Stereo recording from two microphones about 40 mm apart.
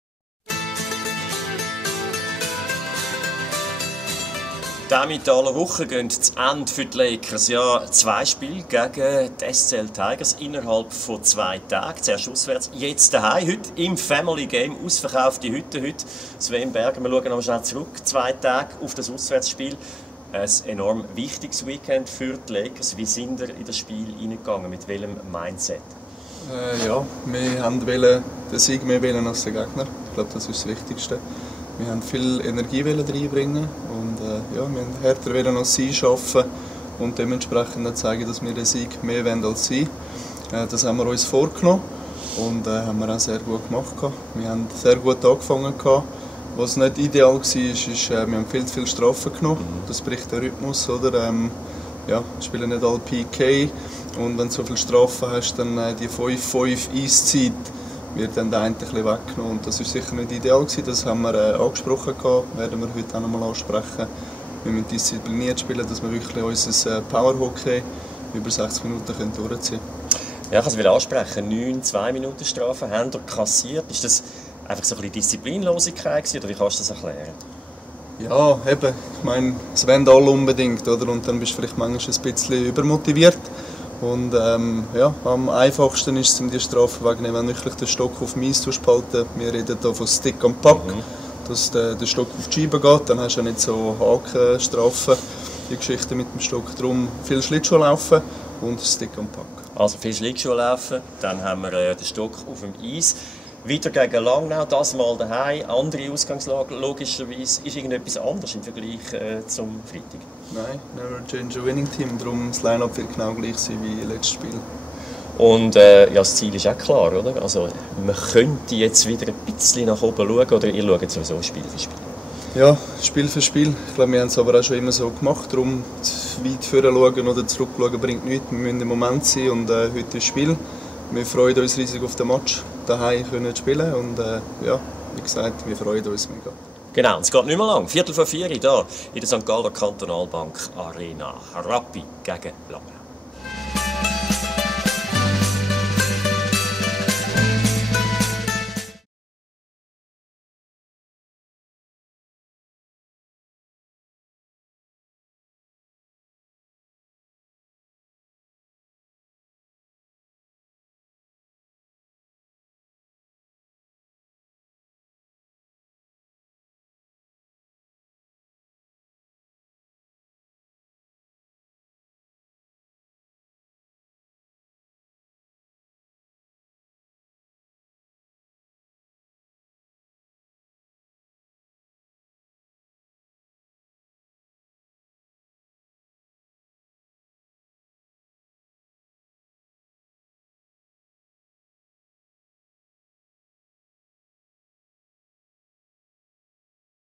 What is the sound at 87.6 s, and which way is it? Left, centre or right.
Speech, centre.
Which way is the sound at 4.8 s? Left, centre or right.
Centre.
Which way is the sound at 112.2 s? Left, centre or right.
Centre.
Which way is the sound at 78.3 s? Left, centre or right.
Centre.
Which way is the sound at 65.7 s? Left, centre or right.
Centre.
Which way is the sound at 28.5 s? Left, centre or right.
Centre.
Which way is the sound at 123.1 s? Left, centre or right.
Centre.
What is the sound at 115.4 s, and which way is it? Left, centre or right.
Speech, centre.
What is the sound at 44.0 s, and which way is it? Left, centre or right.
Speech, centre.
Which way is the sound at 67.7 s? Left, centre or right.
Centre.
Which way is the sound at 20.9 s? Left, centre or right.
Centre.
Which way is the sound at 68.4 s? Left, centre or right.
Centre.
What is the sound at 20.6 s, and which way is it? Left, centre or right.
Speech, centre.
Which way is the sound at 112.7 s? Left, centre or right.
Centre.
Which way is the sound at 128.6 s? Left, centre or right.
Centre.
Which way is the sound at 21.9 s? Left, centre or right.
Centre.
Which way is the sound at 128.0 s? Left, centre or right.
Centre.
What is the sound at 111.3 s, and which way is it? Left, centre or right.
Speech, centre.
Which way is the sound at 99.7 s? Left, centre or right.
Centre.